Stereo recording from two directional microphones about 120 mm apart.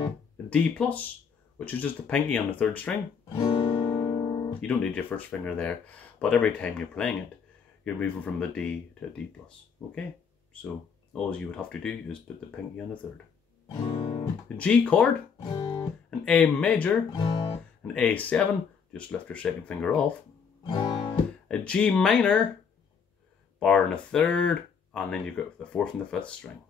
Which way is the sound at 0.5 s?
10° left (ahead or behind).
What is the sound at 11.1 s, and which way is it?
Speech, 5° left (ahead or behind).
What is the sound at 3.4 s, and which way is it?
Guitar, 45° left (ahead or behind).